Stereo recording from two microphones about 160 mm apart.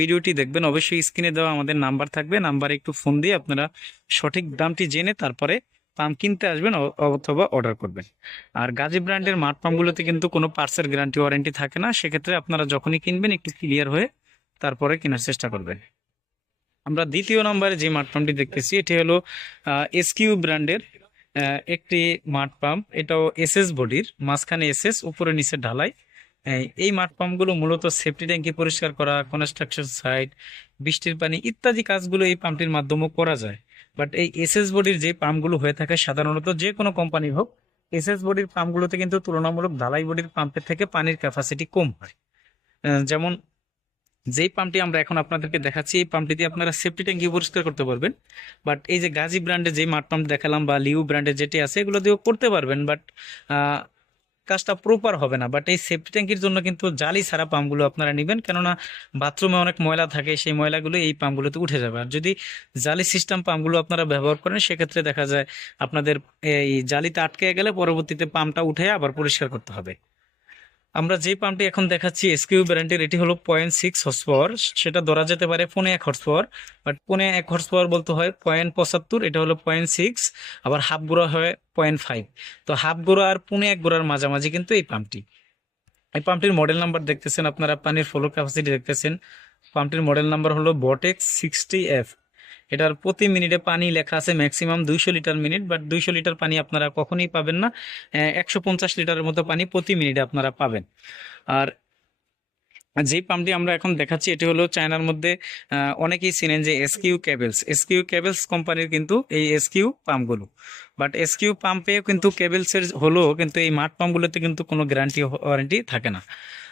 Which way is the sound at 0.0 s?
15° right (ahead or behind).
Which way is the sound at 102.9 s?
5° right (ahead or behind).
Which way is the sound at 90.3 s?
10° left (ahead or behind).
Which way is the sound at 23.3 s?
5° left (ahead or behind).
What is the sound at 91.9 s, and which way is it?
A man's voice, 20° left (ahead or behind).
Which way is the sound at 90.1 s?
35° left (ahead or behind).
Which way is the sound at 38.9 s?
5° left (ahead or behind).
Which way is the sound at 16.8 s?
Centre (ahead or behind).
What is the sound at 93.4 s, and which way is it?
Speech, 10° left (ahead or behind).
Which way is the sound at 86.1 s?
15° left (ahead or behind).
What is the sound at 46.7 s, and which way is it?
Speech, 5° left (ahead or behind).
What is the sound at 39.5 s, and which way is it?
Speech, 20° left (ahead or behind).